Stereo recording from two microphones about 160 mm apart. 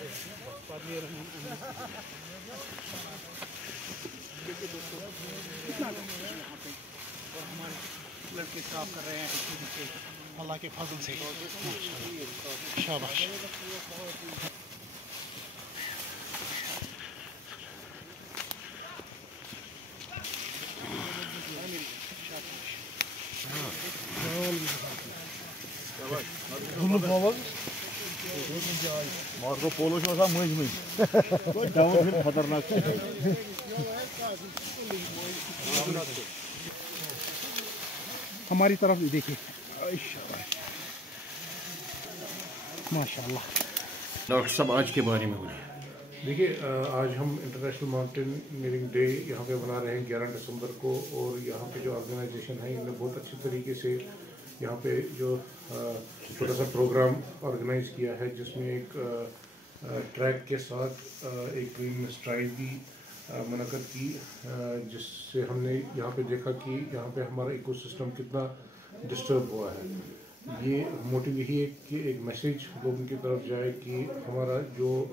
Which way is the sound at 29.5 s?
5° left (ahead or behind).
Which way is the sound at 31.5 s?
40° left (ahead or behind).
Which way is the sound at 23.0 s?
90° right.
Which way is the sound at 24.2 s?
Centre (ahead or behind).